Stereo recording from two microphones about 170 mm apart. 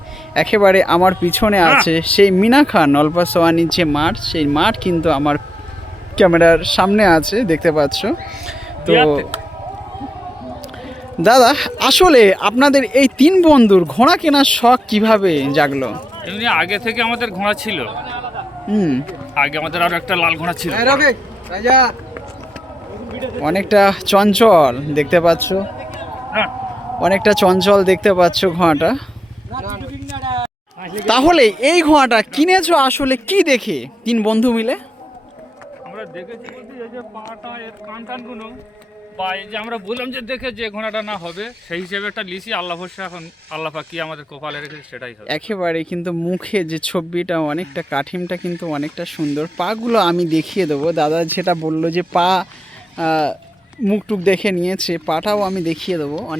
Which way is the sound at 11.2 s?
Centre (ahead or behind).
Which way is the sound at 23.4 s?
Centre (ahead or behind).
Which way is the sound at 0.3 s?
5° left (ahead or behind).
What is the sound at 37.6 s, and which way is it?
A man's voice, 20° right (ahead or behind).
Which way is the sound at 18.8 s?
5° left (ahead or behind).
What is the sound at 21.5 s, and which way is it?
Speech, 70° right (ahead or behind).